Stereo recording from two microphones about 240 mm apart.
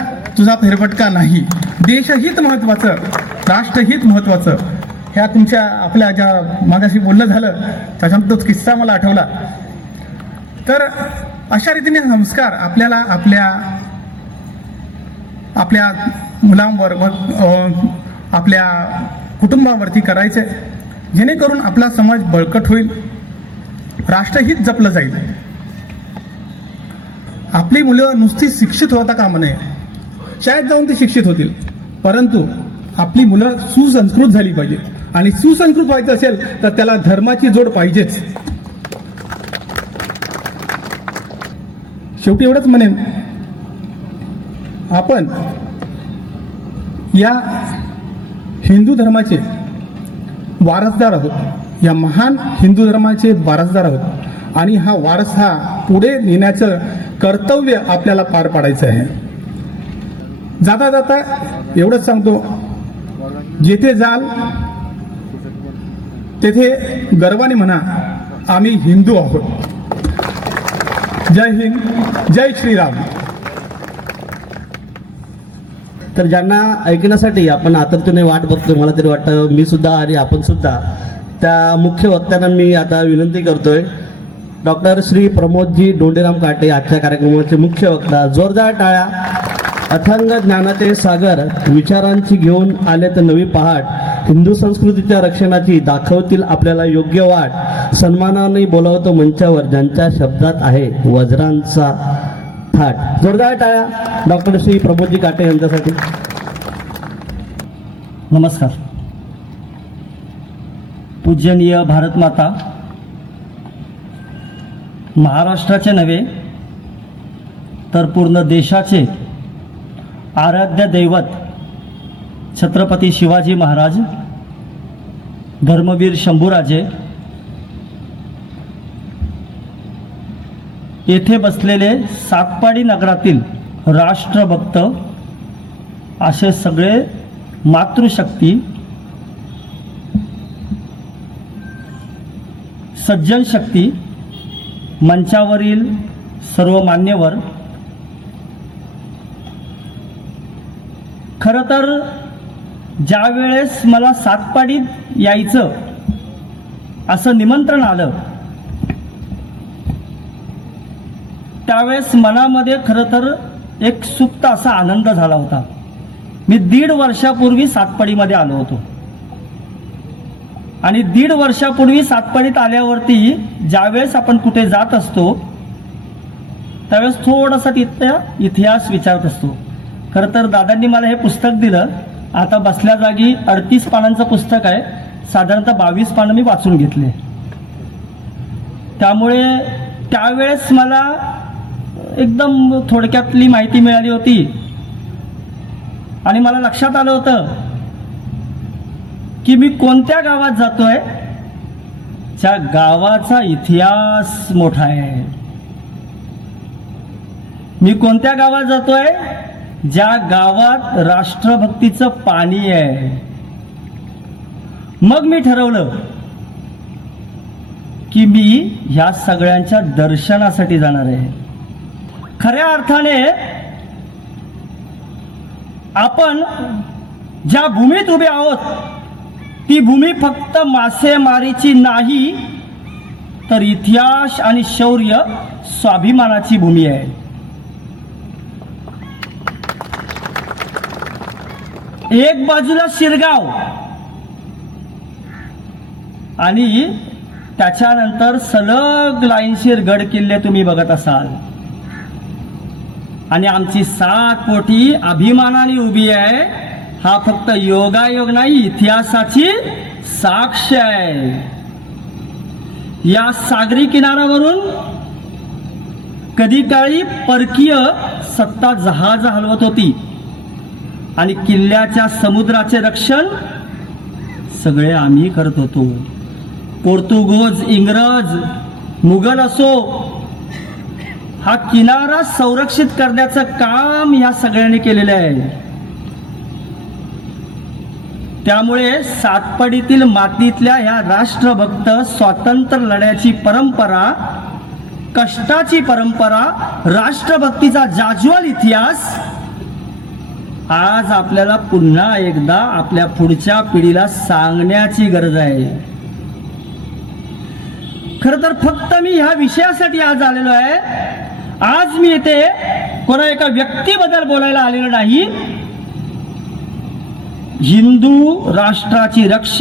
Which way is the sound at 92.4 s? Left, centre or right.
Left.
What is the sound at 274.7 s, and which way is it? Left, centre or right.
A woman's voice, centre.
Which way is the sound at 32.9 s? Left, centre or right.
Centre.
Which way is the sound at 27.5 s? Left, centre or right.
Centre.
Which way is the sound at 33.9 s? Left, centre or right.
Left.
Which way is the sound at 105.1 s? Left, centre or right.
Left.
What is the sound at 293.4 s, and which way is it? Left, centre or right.
A man's voice, left.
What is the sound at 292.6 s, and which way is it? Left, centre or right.
A woman's voice, centre.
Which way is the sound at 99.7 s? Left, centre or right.
Centre.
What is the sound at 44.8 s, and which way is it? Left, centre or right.
A man's voice, left.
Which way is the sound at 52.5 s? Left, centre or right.
Centre.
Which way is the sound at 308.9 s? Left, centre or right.
Centre.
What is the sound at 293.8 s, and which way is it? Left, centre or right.
A woman's voice, centre.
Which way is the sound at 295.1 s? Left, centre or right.
Centre.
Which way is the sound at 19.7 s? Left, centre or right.
Centre.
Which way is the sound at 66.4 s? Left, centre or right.
Centre.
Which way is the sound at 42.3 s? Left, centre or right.
Left.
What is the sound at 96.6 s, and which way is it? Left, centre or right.
A man's voice, centre.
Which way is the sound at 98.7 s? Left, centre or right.
Left.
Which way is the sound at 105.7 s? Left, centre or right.
Centre.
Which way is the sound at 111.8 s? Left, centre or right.
Left.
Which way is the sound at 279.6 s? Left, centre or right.
Left.